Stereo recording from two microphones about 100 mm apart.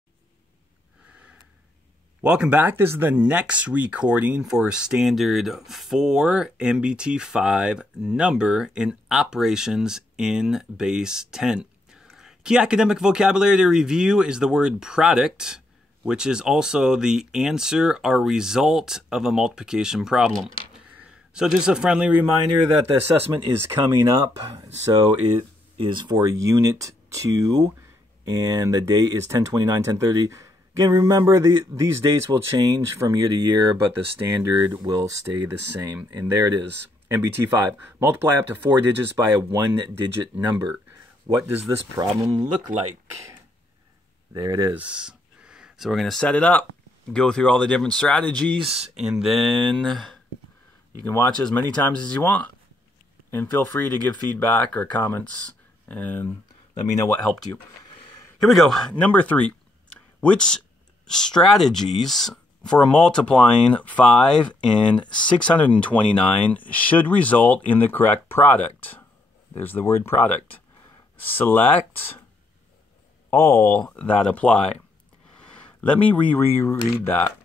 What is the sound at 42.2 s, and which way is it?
Speech, 40° right (ahead or behind).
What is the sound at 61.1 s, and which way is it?
Speech, 5° left (ahead or behind).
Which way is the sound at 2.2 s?
10° right (ahead or behind).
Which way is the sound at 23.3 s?
25° right (ahead or behind).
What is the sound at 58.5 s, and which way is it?
Speech, 5° left (ahead or behind).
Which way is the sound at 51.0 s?
20° left (ahead or behind).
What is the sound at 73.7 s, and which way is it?
Speech, 10° left (ahead or behind).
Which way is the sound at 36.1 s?
40° right (ahead or behind).